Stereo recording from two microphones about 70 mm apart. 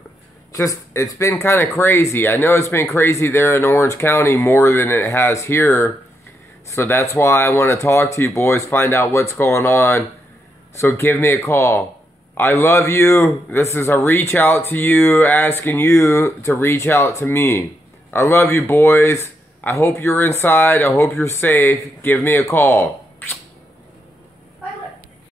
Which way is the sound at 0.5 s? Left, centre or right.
Left.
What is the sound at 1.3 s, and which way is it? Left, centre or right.
Speech, left.